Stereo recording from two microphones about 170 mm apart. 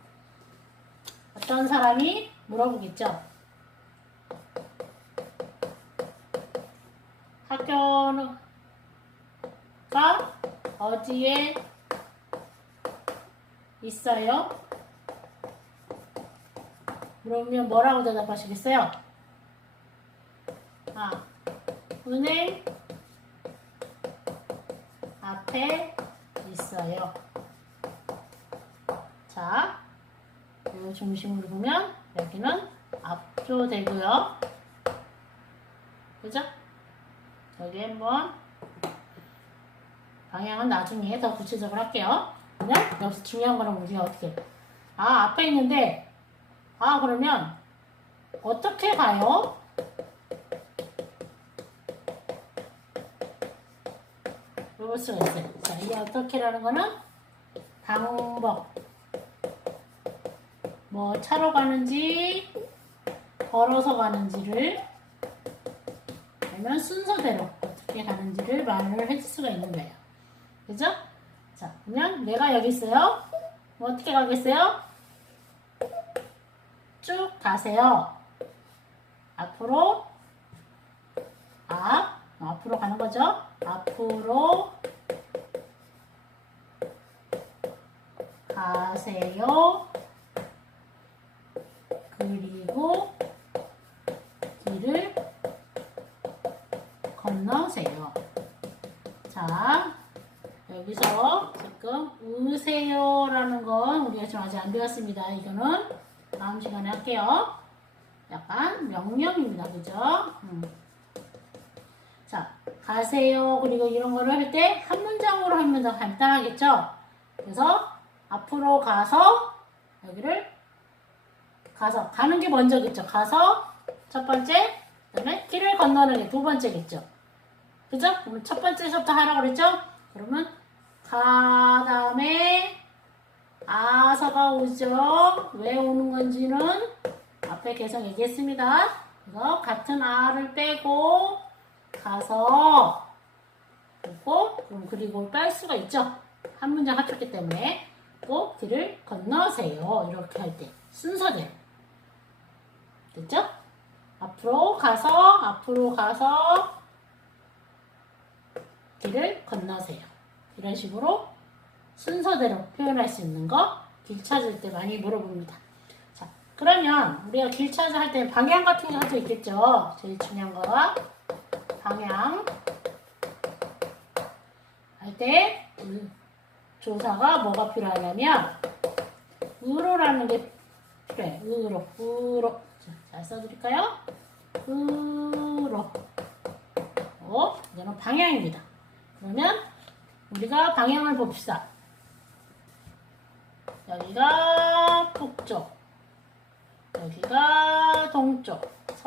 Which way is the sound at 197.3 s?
10° right (ahead or behind).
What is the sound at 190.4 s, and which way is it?
A woman's voice, 10° right (ahead or behind).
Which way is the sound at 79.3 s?
15° right (ahead or behind).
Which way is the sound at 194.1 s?
5° right (ahead or behind).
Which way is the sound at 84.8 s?
10° right (ahead or behind).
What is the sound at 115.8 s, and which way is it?
A woman's voice, 15° right (ahead or behind).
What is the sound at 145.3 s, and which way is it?
A woman's voice, 20° right (ahead or behind).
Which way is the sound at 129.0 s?
15° right (ahead or behind).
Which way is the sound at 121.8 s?
15° right (ahead or behind).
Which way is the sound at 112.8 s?
20° right (ahead or behind).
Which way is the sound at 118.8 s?
20° right (ahead or behind).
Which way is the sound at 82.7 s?
10° right (ahead or behind).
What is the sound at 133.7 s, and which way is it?
A woman's voice, 20° right (ahead or behind).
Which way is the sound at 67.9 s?
15° right (ahead or behind).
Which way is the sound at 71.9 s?
10° right (ahead or behind).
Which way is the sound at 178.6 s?
5° right (ahead or behind).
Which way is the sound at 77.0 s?
15° right (ahead or behind).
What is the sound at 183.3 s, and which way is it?
Speech, 15° right (ahead or behind).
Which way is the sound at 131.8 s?
20° right (ahead or behind).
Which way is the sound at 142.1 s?
20° right (ahead or behind).